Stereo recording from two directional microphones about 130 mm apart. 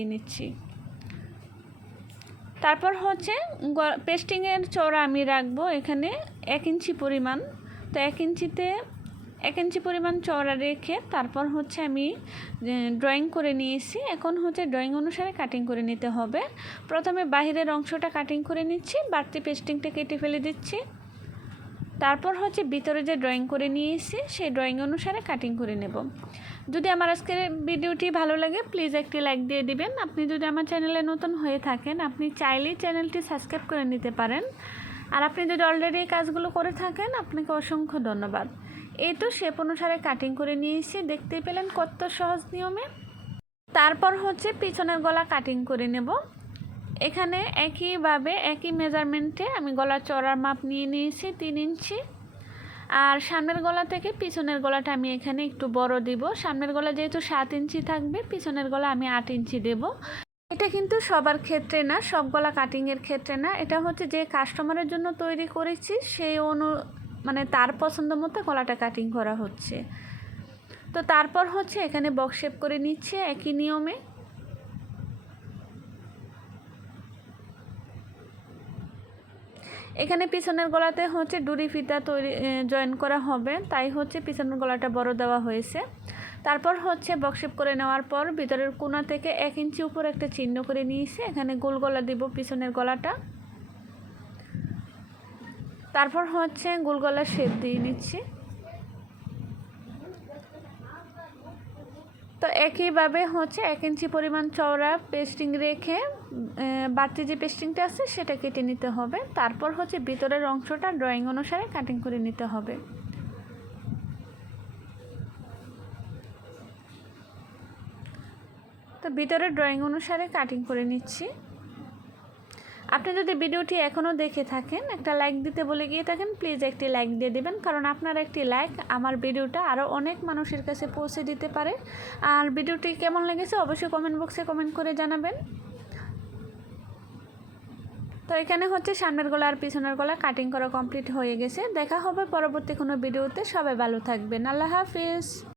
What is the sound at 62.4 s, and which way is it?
A woman's voice, 20° right (ahead or behind).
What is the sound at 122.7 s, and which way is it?
A woman's voice, 25° right (ahead or behind).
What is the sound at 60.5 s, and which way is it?
Speech, 25° right (ahead or behind).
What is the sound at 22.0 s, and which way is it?
A woman's voice, 5° right (ahead or behind).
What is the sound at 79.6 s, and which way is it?
A woman's voice, 20° right (ahead or behind).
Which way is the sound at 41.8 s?
15° right (ahead or behind).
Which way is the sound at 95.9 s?
15° right (ahead or behind).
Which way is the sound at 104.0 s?
15° right (ahead or behind).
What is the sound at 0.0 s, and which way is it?
A woman's voice, 10° right (ahead or behind).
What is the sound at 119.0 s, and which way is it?
A woman's voice, 20° right (ahead or behind).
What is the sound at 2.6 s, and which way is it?
A woman's voice, 10° right (ahead or behind).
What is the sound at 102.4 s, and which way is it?
A woman's voice, 20° right (ahead or behind).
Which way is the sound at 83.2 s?
15° right (ahead or behind).